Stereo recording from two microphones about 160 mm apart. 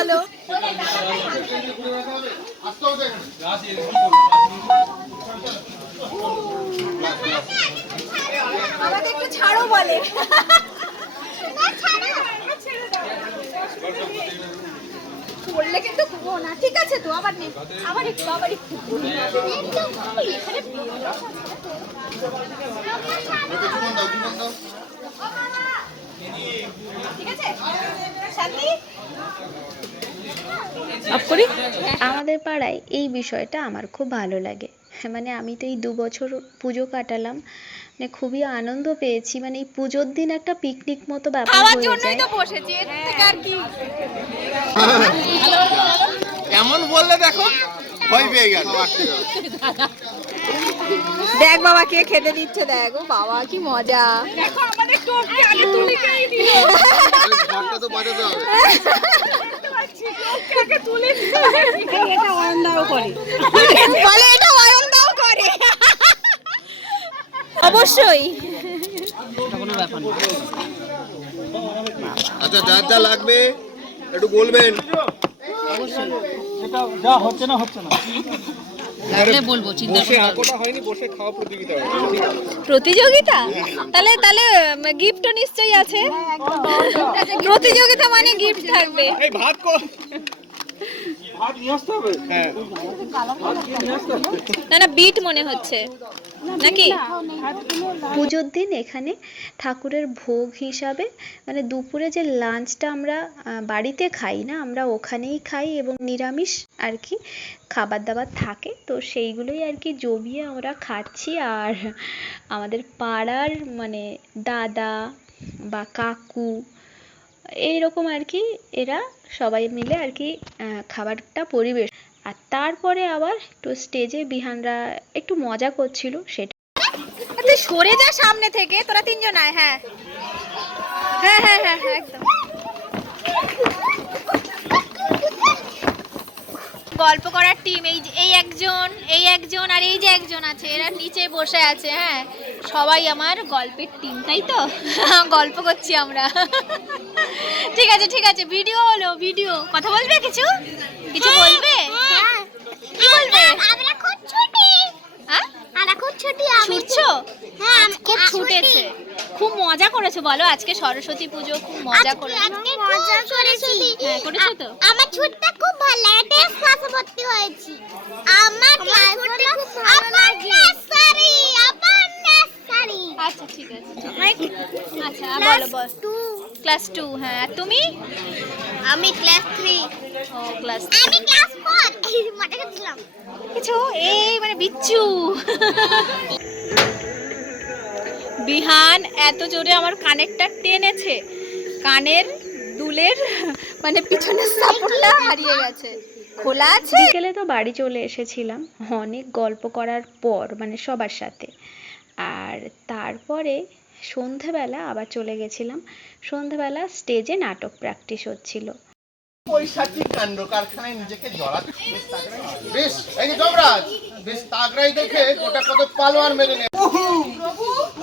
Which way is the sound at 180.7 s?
Centre (ahead or behind).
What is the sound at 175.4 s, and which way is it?
Speech, 10° right (ahead or behind).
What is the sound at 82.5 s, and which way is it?
A woman's voice, 30° right (ahead or behind).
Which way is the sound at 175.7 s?
5° left (ahead or behind).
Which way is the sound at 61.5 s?
15° right (ahead or behind).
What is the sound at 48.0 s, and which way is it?
Speech, 20° right (ahead or behind).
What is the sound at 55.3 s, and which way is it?
Speech, 45° left (ahead or behind).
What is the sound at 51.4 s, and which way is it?
Speech, 10° right (ahead or behind).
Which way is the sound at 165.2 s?
25° left (ahead or behind).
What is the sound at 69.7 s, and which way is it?
Speech, 65° left (ahead or behind).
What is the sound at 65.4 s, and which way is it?
Baby laughter, 40° right (ahead or behind).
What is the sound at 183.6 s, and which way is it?
A child's voice, centre (ahead or behind).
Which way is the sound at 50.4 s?
50° left (ahead or behind).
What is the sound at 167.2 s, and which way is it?
Speech, 20° left (ahead or behind).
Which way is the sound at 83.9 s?
30° right (ahead or behind).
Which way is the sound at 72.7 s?
15° left (ahead or behind).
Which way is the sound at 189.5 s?
5° right (ahead or behind).